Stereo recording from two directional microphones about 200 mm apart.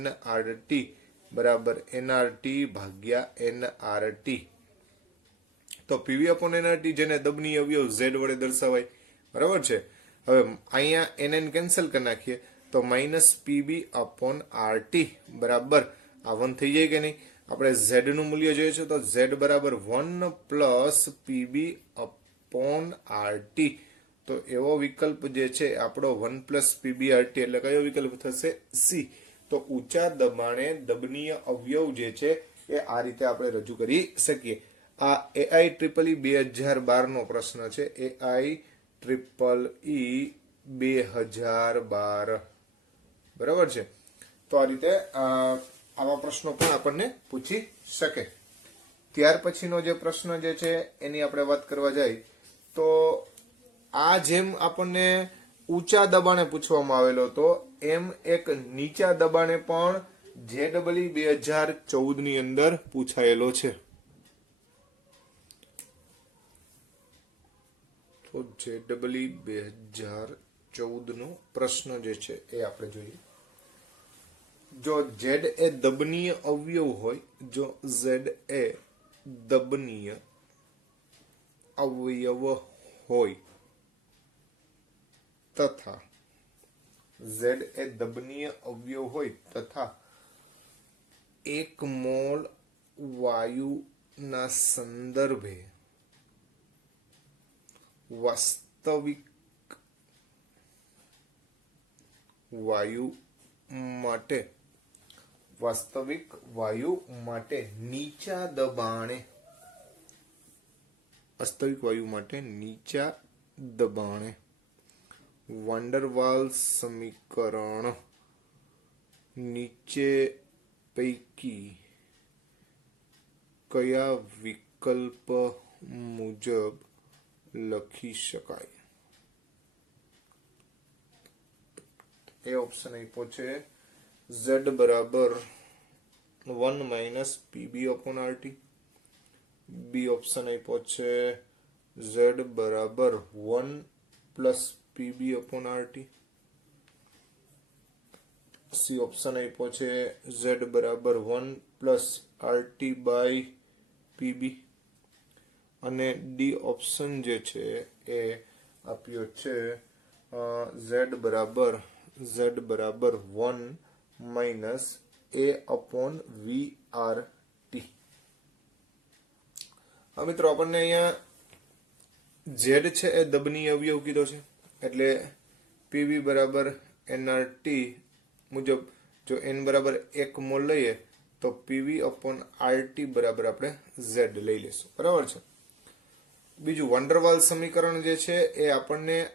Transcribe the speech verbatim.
R T બરાબર N R T ભાગ્યા N R T. તો PV upon N R T જેને દબની અવયવ ઝેડ વડે દર્શાવાય, બરાબર છે. હવે અહીંયા એન એન કેન્સલ કરી નાખીએ તો minus PB upon R T બરાબર આ વન થઈ જાય કે નહીં. આપણે ઝેડ નું મૂલ્ય જોઈએ છે તો ઝેડ બરાબર one plus PB upon R T. તો એવો વિકલ્પ જે છે આપણો one plus PB R T એટલે કયો વિકલ્પ થશે? સી. તો ઊંચા દબાણે દબનીય અવયવ જે છે એ આ રીતે આપણે રજૂ કરી શકીએ. આ એઆઈ ટ્રિપલ ઈ બે હજાર બાર નો પ્રશ્ન છે. એઆઈ ટ્રિપલ ઈ બે હજાર બાર બરાબર છે. તો આ રીતે આવા પ્રશ્નો પણ આપણને પૂછી શકે. ત્યાર પછીનો જે પ્રશ્ન જે છે એની આપણે વાત કરવા જાય તો આ જેમ આપણને ઊંચા દબાણે પૂછવામાં આવેલો હતો એમ એક નીચા દબાણે પણ જે ડબલ ઈ બે હજાર ચૌદ ની અંદર પૂછાયેલો છે. તો જે ડબલ ઈ બે હજાર ચૌદ નો પ્રશ્ન જે છે એ આપણે જોઈએ. જો ઝેડ એ દબનીય અવયવ હોય, જો ઝેડ એ દબનીય અવયવ હોય તથા ઝેડ એ દબનીય અવયવ હોય તથા એક મોલ વાયુના સંદર્ભે વાસ્તવિક વાયુ માટે વાસ્તવિક વાયુ માટે નીચા દબાણે વાસ્તવિક વાયુ માટે નીચા દબાણે વાન્ડર વાલ્સ સમીકરણ નીચે પૈકી કયા વિકલ્પ મુજબ લખી શકાય? એ ઓપ્શન આપ્યો છે ઝેડ બરાબર one minus PB upon R T. બી ઓપ્શન આપ્યો છે ઝેડ બરાબર one plus PB upon R T. C option આપ્યો છે ઝેડ બરાબર one plus R T by PB. અને ડી ઓપ્શન જે છે એ આપ્યો છે ઝેડ બરાબર ઝેડ બરાબર one minus A upon we are T. હા મિત્રો, આપણને અહીંયા ઝેડ છે એ દબનીય અવયવ કીધો છે એટલે પીવી બરાબર એન આર ટી મુજબ જો એન બરાબર એક મોલ લઈએ તો પીવી અપોન આર ટી બરાબર આપણે ઝેડ લઈ લેશું, બરાબર છે. બીજું વંડરવાલ સમીકરણ જે છે એ આપણને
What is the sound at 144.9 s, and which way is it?
Speech, 35° right (ahead or behind).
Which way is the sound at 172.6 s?
50° right (ahead or behind).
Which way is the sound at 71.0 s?
50° right (ahead or behind).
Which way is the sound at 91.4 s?
50° right (ahead or behind).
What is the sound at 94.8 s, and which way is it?
Speech, 50° right (ahead or behind).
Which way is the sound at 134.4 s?
25° right (ahead or behind).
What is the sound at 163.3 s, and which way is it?
Speech, 20° right (ahead or behind).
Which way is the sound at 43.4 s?
55° right (ahead or behind).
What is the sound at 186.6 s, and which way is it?
Speech, 45° right (ahead or behind).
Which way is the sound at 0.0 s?
50° right (ahead or behind).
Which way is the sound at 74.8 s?
15° right (ahead or behind).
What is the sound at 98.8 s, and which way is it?
Speech, 50° right (ahead or behind).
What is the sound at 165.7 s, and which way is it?
Speech, 20° right (ahead or behind).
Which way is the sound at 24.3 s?
50° right (ahead or behind).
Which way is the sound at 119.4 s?
45° right (ahead or behind).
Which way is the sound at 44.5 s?
35° right (ahead or behind).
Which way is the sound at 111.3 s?
50° right (ahead or behind).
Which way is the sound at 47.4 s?
15° right (ahead or behind).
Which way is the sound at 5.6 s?
45° right (ahead or behind).